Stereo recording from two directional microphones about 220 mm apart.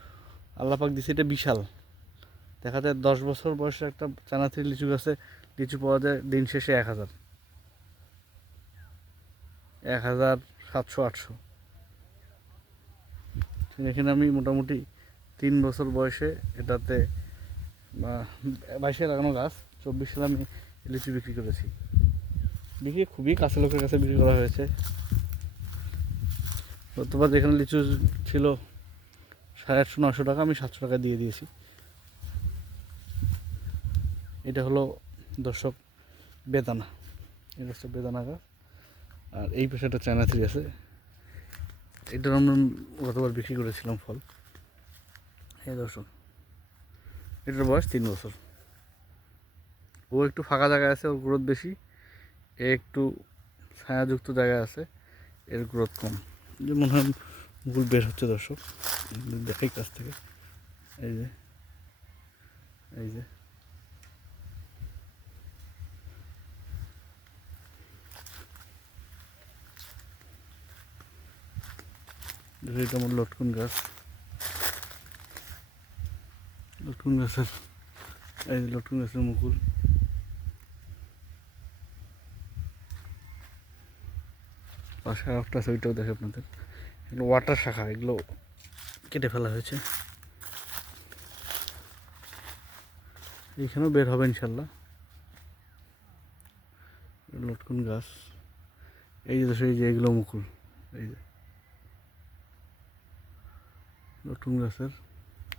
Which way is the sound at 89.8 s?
15° right (ahead or behind).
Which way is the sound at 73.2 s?
15° left (ahead or behind).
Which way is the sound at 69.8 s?
Centre (ahead or behind).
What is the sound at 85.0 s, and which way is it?
Speech, 15° left (ahead or behind).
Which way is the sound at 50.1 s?
10° left (ahead or behind).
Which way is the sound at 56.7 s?
30° left (ahead or behind).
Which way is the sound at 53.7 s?
25° left (ahead or behind).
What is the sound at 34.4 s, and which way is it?
Speech, 20° right (ahead or behind).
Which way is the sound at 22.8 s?
25° right (ahead or behind).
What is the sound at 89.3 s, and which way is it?
Speech, 20° left (ahead or behind).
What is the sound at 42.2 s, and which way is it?
Speech, 20° left (ahead or behind).